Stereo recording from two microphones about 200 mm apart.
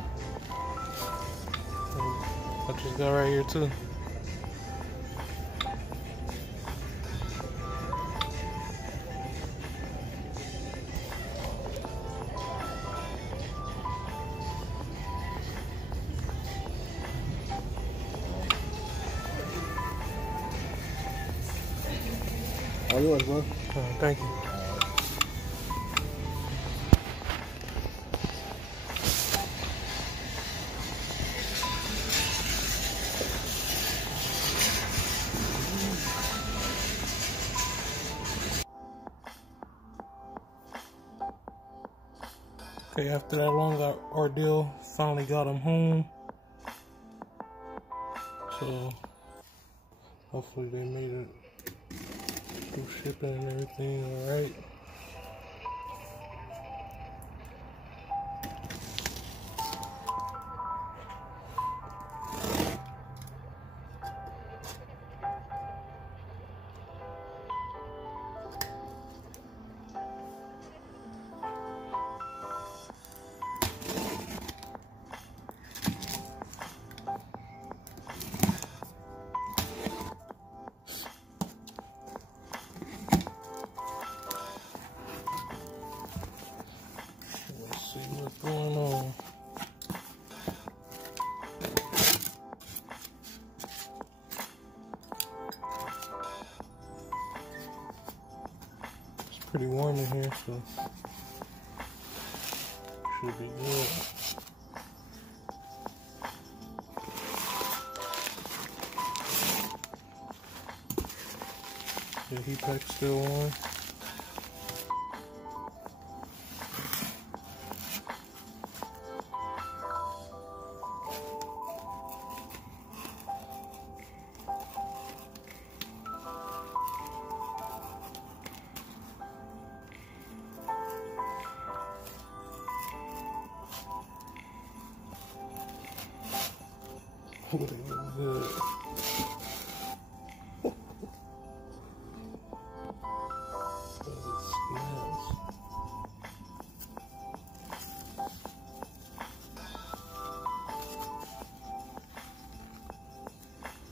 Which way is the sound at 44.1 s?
20° left (ahead or behind).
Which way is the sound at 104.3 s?
Centre (ahead or behind).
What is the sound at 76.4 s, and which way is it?
Music, centre (ahead or behind).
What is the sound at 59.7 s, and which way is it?
Music, 10° left (ahead or behind).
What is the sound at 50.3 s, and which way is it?
Speech, 25° left (ahead or behind).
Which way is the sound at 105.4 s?
Centre (ahead or behind).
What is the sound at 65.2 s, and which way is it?
Music, centre (ahead or behind).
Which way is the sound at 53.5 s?
10° left (ahead or behind).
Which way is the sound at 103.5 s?
Centre (ahead or behind).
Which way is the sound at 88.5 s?
20° left (ahead or behind).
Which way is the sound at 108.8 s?
Centre (ahead or behind).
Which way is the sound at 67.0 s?
Centre (ahead or behind).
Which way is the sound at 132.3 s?
Centre (ahead or behind).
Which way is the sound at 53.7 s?
20° left (ahead or behind).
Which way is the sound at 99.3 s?
20° left (ahead or behind).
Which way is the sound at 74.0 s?
Centre (ahead or behind).